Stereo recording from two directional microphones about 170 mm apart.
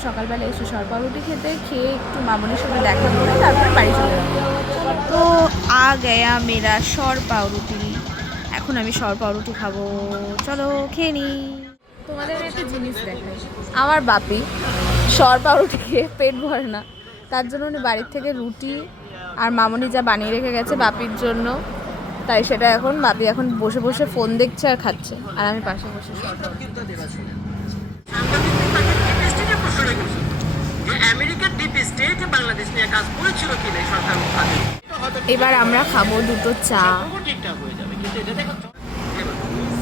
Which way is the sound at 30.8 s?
5° left (ahead or behind).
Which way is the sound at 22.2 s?
10° left (ahead or behind).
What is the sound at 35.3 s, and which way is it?
Speech, 15° left (ahead or behind).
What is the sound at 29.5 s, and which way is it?
Vehicle, 5° left (ahead or behind).